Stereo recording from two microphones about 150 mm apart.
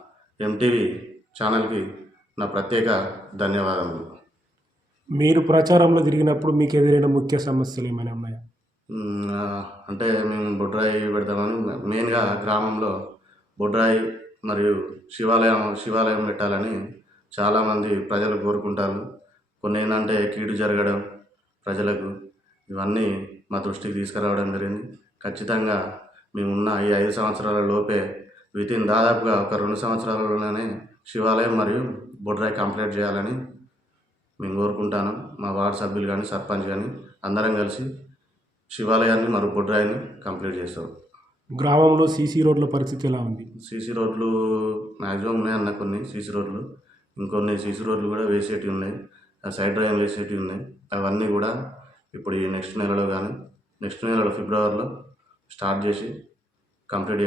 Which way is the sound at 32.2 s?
40° right (ahead or behind).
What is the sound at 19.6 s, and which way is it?
Speech, 40° right (ahead or behind).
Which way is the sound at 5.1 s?
25° right (ahead or behind).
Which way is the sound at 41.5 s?
25° right (ahead or behind).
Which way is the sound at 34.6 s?
40° right (ahead or behind).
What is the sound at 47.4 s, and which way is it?
Mantra, 40° right (ahead or behind).